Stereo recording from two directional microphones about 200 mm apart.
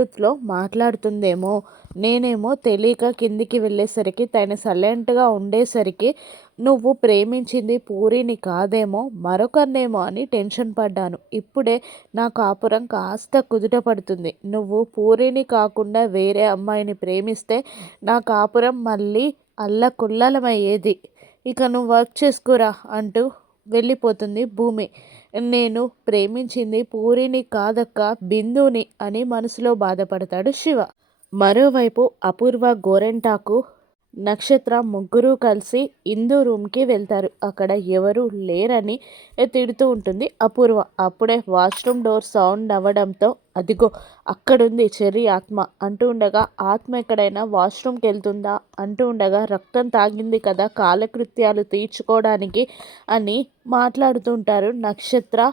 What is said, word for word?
లో మాట్లాడుతుందేమో. నేనేమో తెలియక కిందికి వెళ్ళేసరికి తను సైలెంట్గా ఉండేసరికి నువ్వు ప్రేమించింది పూరిని కాదేమో మరొకరినేమో అని టెన్షన్ పడ్డాను. ఇప్పుడే నా కాపురం కాస్త కుదుట పడుతుంది. నువ్వు పూరిని కాకుండా వేరే అమ్మాయిని ప్రేమిస్తే నా కాపురం మళ్ళీ అల్లకుల్లలమయ్యేది. ఇక నువ్వు వర్క్ చేసుకోరా అంటూ వెళ్ళిపోతుంది భూమి. నేను ప్రేమించింది పూరిని కాదక్క బిందుని అని మనసులో బాధపడతాడు శివ. మరోవైపు అపూర్వ గోరెంటాకు నక్షత్ర ముగ్గురు కలిసి ఇందు రూమ్కి వెళ్తారు. అక్కడ ఎవరు లేరని తిడుతూ ఉంటుంది అపూర్వ. అప్పుడే వాష్రూమ్ డోర్ సౌండ్ అవ్వడంతో అదిగో అక్కడుంది చెర్రీ ఆత్మ అంటూ ఉండగా ఆత్మ ఎక్కడైనా వాష్రూమ్కి వెళ్తుందా అంటూ ఉండగా రక్తం తాగింది కదా కాలకృత్యాలు తీర్చుకోవడానికి అని మాట్లాడుతుంటారు నక్షత్ర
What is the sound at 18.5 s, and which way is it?
A woman's voice, 15° right (ahead or behind).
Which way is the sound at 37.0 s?
20° right (ahead or behind).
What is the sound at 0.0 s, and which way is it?
Speech, 15° right (ahead or behind).